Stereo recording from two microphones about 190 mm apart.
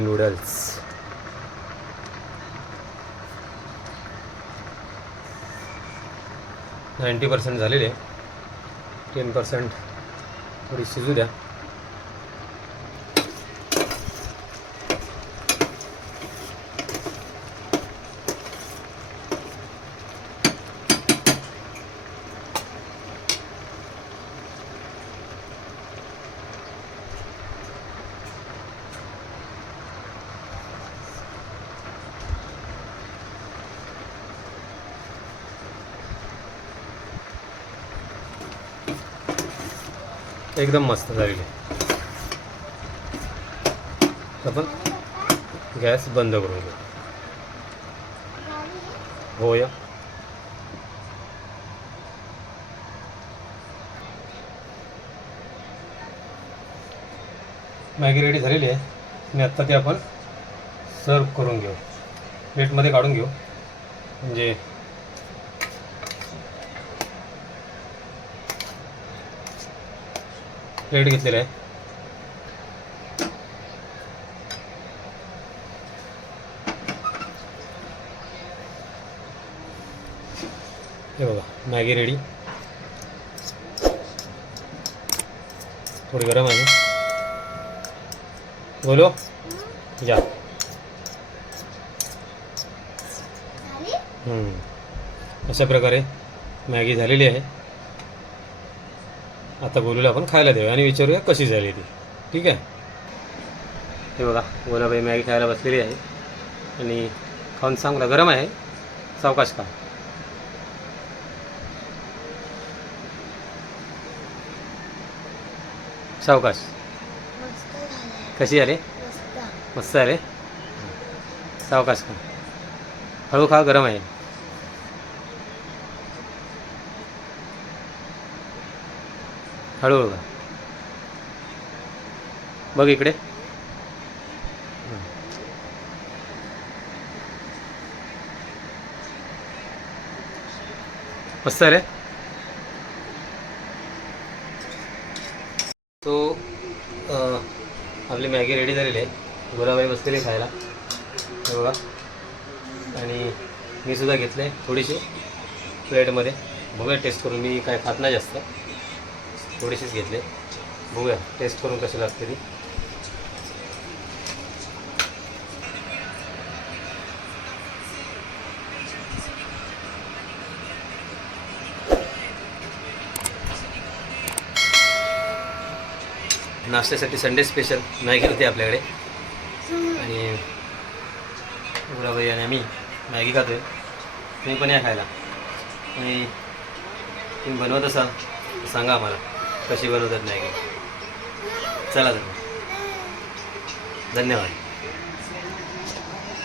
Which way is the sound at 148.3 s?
Centre (ahead or behind).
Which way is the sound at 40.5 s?
10° right (ahead or behind).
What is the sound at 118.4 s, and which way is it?
A man's voice, centre (ahead or behind).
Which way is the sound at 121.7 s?
Centre (ahead or behind).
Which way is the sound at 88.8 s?
30° right (ahead or behind).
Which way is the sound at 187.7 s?
10° right (ahead or behind).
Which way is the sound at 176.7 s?
Centre (ahead or behind).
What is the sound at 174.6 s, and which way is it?
Train, centre (ahead or behind).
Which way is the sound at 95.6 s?
35° right (ahead or behind).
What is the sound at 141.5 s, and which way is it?
Speech, 5° left (ahead or behind).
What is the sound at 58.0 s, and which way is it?
A man's voice, 20° right (ahead or behind).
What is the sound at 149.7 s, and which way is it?
Speech, 10° right (ahead or behind).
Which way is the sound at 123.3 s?
Centre (ahead or behind).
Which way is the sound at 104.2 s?
5° left (ahead or behind).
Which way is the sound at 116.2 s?
Centre (ahead or behind).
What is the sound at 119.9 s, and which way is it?
A man's voice, centre (ahead or behind).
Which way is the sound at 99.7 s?
30° right (ahead or behind).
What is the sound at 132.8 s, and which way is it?
Speech, centre (ahead or behind).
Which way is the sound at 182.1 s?
15° right (ahead or behind).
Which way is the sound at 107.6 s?
5° left (ahead or behind).